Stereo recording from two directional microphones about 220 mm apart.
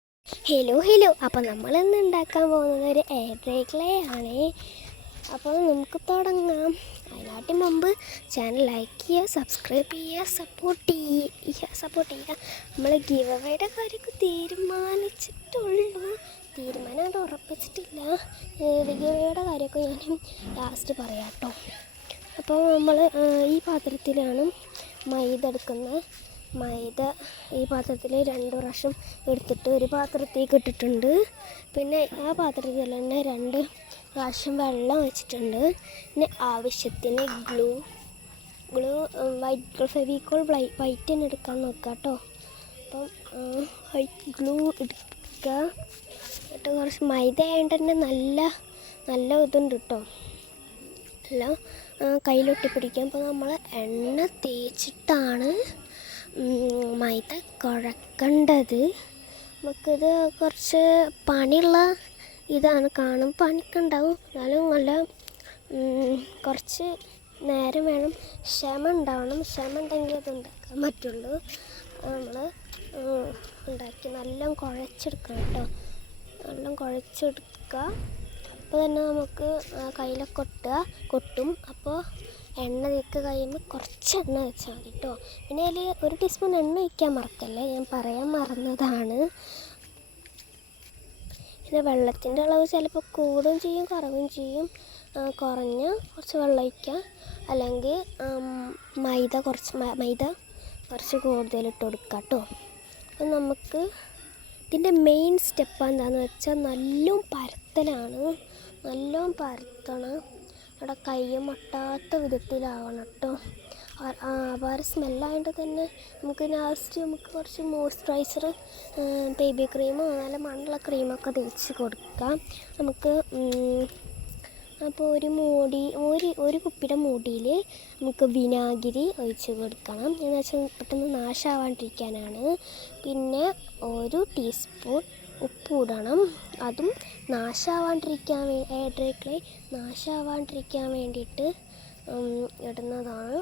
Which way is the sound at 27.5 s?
40° left (ahead or behind).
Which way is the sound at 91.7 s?
35° left (ahead or behind).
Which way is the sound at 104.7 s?
40° left (ahead or behind).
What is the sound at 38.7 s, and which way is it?
Speech, 30° left (ahead or behind).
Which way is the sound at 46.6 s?
35° left (ahead or behind).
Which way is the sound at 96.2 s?
20° left (ahead or behind).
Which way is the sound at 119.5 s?
25° left (ahead or behind).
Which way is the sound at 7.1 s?
20° left (ahead or behind).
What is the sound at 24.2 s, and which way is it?
Speech, 45° left (ahead or behind).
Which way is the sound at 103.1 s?
25° left (ahead or behind).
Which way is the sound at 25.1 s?
30° left (ahead or behind).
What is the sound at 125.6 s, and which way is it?
Speech, 30° left (ahead or behind).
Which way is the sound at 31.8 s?
35° left (ahead or behind).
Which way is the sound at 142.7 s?
10° left (ahead or behind).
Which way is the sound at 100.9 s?
45° left (ahead or behind).